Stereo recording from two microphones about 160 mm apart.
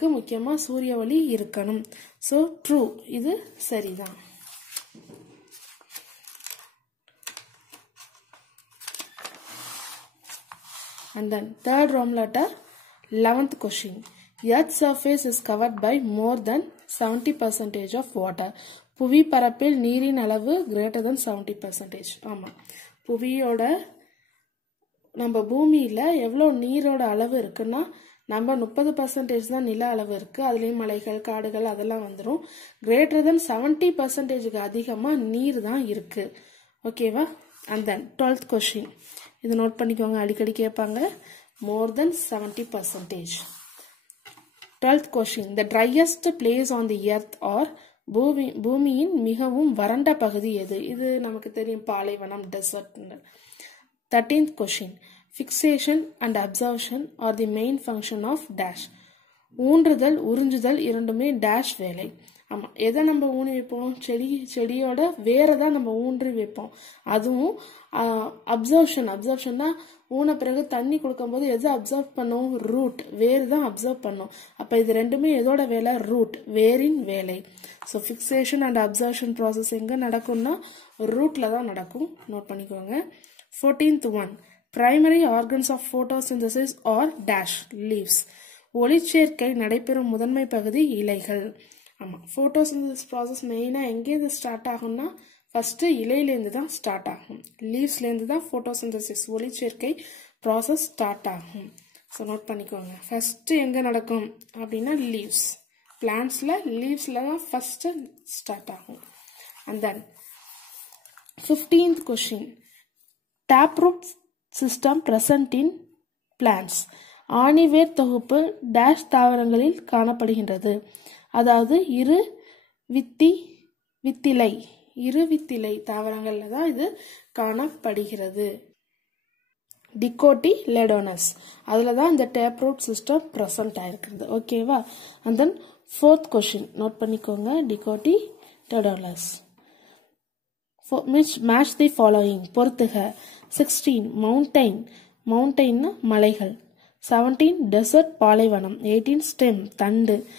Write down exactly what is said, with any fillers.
முக்கியமா சூரிய ஒளி இருக்கணும். சோ ட்ரூ, இது சரிதான். And then third Roman letter, eleventh question. Earth's surface is covered by more than seventy percent of water. புவி பரப்பில் நீரின் அளவு greater than seventy percent. ஆமா, புவியோட நம்ம பூமியில எவ்வளவு நீரோட அளவு இருக்குன்னா நம்ம முப்பது பர்சன்டேஜ் தான் நில அளவு இருக்கு. அதுலயும் மலைகள் காடுகள் அதெல்லாம் வந்துடும். கிரேட்டர் தென் செவன்டி பர்சன்டேஜுக்கு அதிகமா நீர் தான் இருக்கு. ஓகேவா? அண்ட் தென் டுவெல்த் கொஸ்டின், இது நோட் பண்ணிக்கோங்க, அடிக்கடி கேட்பாங்க. மோர் தென் seventy percentage. Twelfth question, the driest place on the earth R பூமி பூமியின் மிகவும் வறண்ட பகுதி எது? இது நமக்கு தெரியும், பாலைவனம், dessert. Thirteenth question, fixation and absorption are the main function of dash. ஊன்றுதல் உறிஞ்சுதல் இரண்டுமே டேஷ் வேலை. ஆமா, எதை நம்ம ஊனி வைப்போம்? செடி செடியோட வேற தான் நம்ம ஊன்றி வைப்போம். அதுவும் அப்சர்ப்ஷன் அப்சர்ப்ஷன்னா ஊன பிறகு தண்ணி கொடுக்கும் போது எதை அப்சர்வ் பண்ணும்? ரூட், வேறு தான் அப்சர்வ் பண்ணும். அப்ப இது ரெண்டுமே எதோட வேலை? ரூட், வேரின் வேலை. So fixation and absorption process எங்க நடக்கும்னா ரூட்ல தான் நடக்கும். நோட் பண்ணிக்கோங்க. Fourteenth one, primary organs of photosynthesis or dash leaves. ஒளிச்சேர்க்கை நடைபெறும் முதன்மை பகுதி இலைகள். ஆமா, photosynthesis process மெயினா எங்கேருந்து ஸ்டார்ட் ஆகும்னா ஃபர்ஸ்ட் இலையிலேருந்து தான் ஸ்டார்ட் ஆகும். லீவ்ஸ்லேருந்து தான் photosynthesis ஒளிச்சேர்க்கை ப்ராசஸ் ஸ்டார்ட் ஆகும். ஸோ நோட் பண்ணிக்கோங்க. ஃபர்ஸ்ட் எங்க நடக்கும் அப்படின்னா லீவ்ஸ். பிளான்ட்ஸ்ல லீவ்ஸ்ல தான் ஃபர்ஸ்ட் ஸ்டார்ட் ஆகும். And then fifteenth question, taproot system present in plants. ஆணிவேர் தொகுப்பு டேஷ் தாவரங்களில் காணப்படுகின்றது. அதாவது இரு வித்தி வித்திலை இரு வித்திலை தாவரங்கள்ல தான் இது காணப்படுகிறது. டிகோட்டிலெடோனஸ் அதுல தான் இந்த டேப்ரூட் சிஸ்டம் பிரசன்ட் ஆயிருக்கிறது. ஓகேவா? And then fourth question note பண்ணிக்கோங்க. டிகோட்டிலெடோனஸ். மேட்ச் தி ஃபாலோயிங், பொறுத்துக. சிக்ஸ்டீன் மவுண்டைன், மவுண்டைன்னா மலைகள். செவன்டீன் டெசர்ட் பாலைவனம். எயிட்டீன் ஸ்டெம் தண்டு.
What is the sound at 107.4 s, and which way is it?
A woman's voice, 45° left (ahead or behind).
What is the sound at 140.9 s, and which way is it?
A woman's voice, 35° left (ahead or behind).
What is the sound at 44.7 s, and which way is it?
A woman's voice, 40° left (ahead or behind).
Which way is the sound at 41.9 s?
50° left (ahead or behind).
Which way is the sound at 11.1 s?
40° left (ahead or behind).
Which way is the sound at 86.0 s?
50° left (ahead or behind).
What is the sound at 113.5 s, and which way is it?
A woman's voice, 45° left (ahead or behind).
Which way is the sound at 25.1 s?
45° left (ahead or behind).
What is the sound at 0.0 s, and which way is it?
Speech, 40° left (ahead or behind).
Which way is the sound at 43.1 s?
45° left (ahead or behind).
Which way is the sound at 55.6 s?
40° left (ahead or behind).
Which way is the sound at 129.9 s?
40° left (ahead or behind).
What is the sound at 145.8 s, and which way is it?
A woman's voice, 40° left (ahead or behind).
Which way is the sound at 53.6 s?
45° left (ahead or behind).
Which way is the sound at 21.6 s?
40° left (ahead or behind).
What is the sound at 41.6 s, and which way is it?
A woman's voice, 35° left (ahead or behind).